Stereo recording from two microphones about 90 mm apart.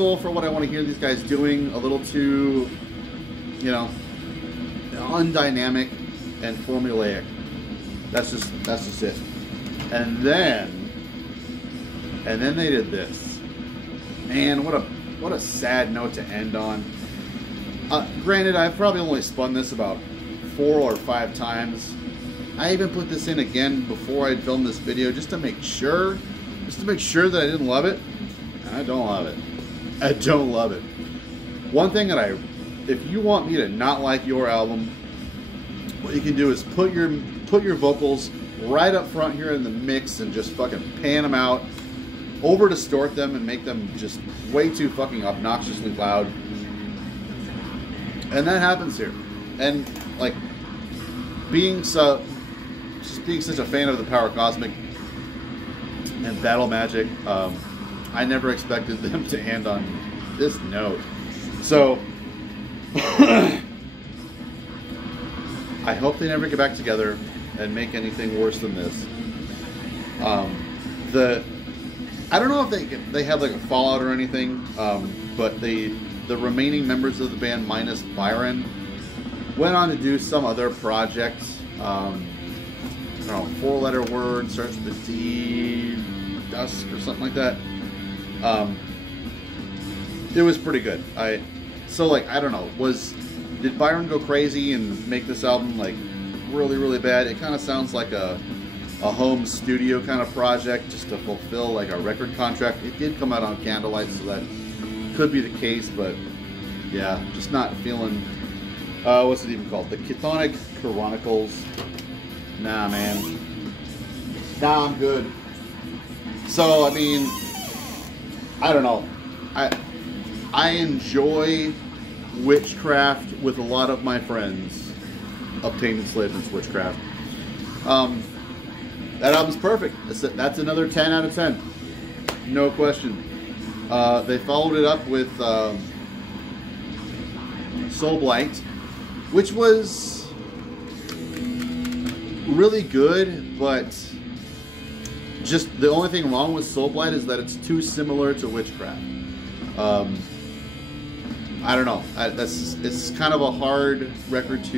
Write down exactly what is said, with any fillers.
For what I want to hear these guys doing, a little too, you know, undynamic and formulaic. That's just that's just it. And then, and then they did this. Man, what a what a sad note to end on. Uh, granted, I've probably only spun this about four or five times. I even put this in again before I'd filmed this video just to make sure, just to make sure that I didn't love it. I don't love it. I don't love it. One thing that I, if you want me to not like your album, what you can do is put your put your vocals right up front here in the mix and just fucking pan them out, over distort them and make them just way too fucking obnoxiously loud. And that happens here. And like being so, just being such a fan of the Power Cosmic and Battle Magic. Um, I never expected them to end on this note. So, I hope they never get back together and make anything worse than this. Um, the, I don't know if they they had like a fallout or anything, um, but the the remaining members of the band minus Byron went on to do some other project. Um, I don't know, four-letter word starts with a D, Dusk or something like that. Um, it was pretty good. I, so like, I don't know, was, did Byron go crazy and make this album like really, really bad? It kind of sounds like a, a home studio kind of project just to fulfill like a record contract. It did come out on Candlelight, so that could be the case, but yeah, just not feeling, uh, what's it even called? The Chthonic Chronicles. Nah, man. Nah, I'm good. So, I mean, I don't know. I I enjoy witchcraft with a lot of my friends. Obtained Enslavements Witchcraft. Um, that album's perfect. That's, that's another ten out of ten. No question. Uh, they followed it up with um, Soul Blight, which was really good, but just the only thing wrong with Soul Blight is that it's too similar to Witchcraft. Um, I don't know. I, that's it's kind of a hard record to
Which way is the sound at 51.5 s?
15° right (ahead or behind).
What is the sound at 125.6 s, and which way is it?
Speech, 15° right (ahead or behind).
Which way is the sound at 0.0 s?
20° right (ahead or behind).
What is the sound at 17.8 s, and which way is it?
Speech, 10° right (ahead or behind).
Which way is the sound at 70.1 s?
15° right (ahead or behind).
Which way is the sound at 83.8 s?
10° right (ahead or behind).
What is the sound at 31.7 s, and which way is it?
Speech, 15° right (ahead or behind).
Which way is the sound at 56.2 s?
15° right (ahead or behind).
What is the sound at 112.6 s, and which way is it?
Speech, 15° right (ahead or behind).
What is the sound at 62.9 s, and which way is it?
Speech, 10° right (ahead or behind).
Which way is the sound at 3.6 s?
15° right (ahead or behind).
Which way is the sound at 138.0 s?
15° right (ahead or behind).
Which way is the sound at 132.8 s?
15° right (ahead or behind).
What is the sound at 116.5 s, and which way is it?
Speech, 10° right (ahead or behind).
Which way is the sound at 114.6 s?
35° right (ahead or behind).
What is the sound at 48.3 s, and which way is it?
Speech, 10° right (ahead or behind).